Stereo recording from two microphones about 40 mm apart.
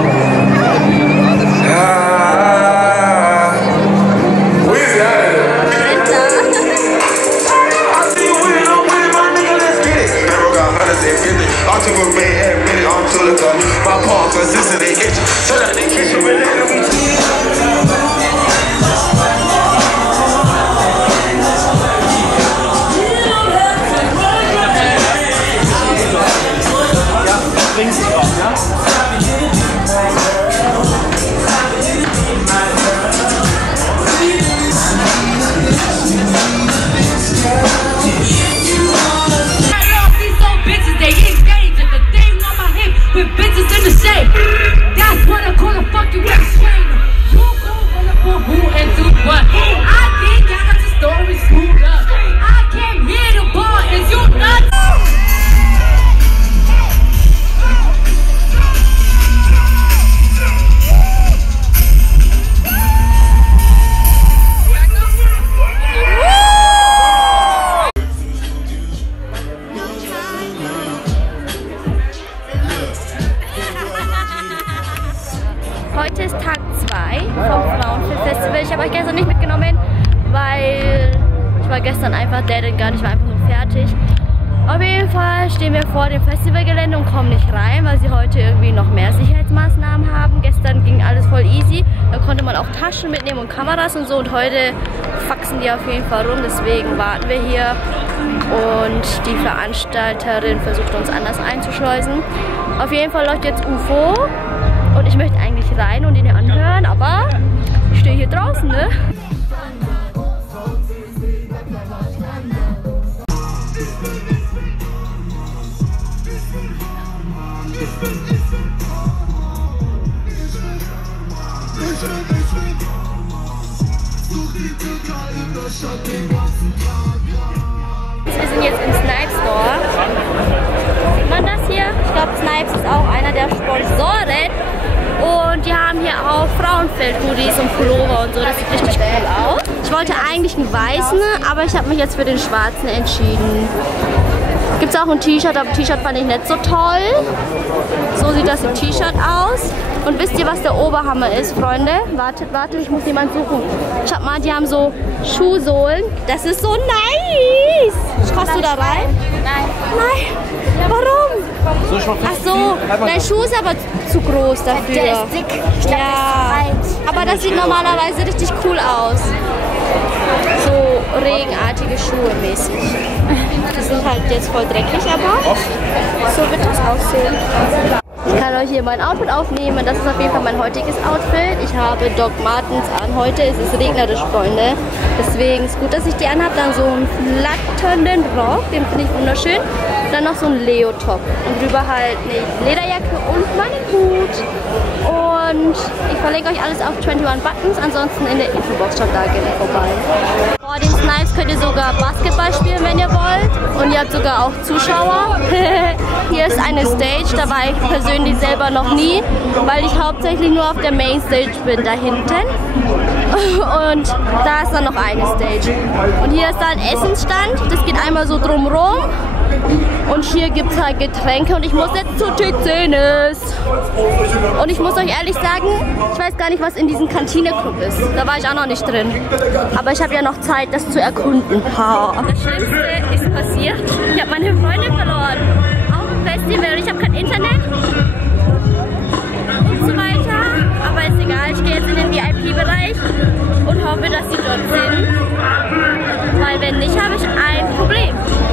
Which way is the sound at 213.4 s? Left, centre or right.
Centre.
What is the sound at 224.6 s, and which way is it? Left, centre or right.
A woman's voice, centre.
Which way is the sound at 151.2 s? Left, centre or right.
Right.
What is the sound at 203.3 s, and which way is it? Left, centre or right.
Music, centre.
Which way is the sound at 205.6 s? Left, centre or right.
Centre.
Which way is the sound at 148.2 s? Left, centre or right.
Centre.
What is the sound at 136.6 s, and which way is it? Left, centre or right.
A woman's voice, centre.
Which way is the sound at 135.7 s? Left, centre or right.
Centre.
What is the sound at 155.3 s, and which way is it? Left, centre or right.
A woman's voice, left.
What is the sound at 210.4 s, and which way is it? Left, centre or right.
A woman's voice, centre.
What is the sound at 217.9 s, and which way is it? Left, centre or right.
A woman's voice, centre.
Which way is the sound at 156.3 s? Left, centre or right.
Centre.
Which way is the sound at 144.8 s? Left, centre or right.
Centre.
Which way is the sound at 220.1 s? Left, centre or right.
Centre.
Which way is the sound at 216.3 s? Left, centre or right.
Centre.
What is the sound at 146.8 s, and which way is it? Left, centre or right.
Speech, centre.